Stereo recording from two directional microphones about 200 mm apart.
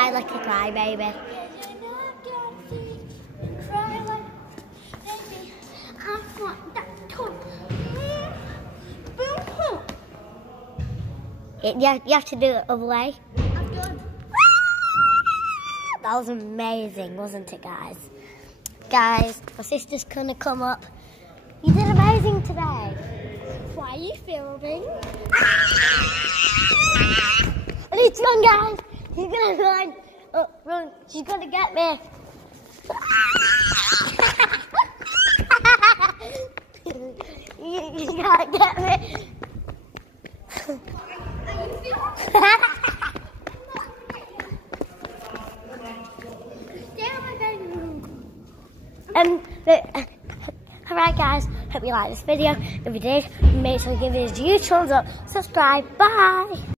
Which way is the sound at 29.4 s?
55° right (ahead or behind).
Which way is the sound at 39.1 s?
15° left (ahead or behind).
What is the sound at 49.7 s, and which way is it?
A woman's voice, 5° right (ahead or behind).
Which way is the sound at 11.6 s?
30° right (ahead or behind).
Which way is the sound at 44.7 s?
20° left (ahead or behind).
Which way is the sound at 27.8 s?
15° right (ahead or behind).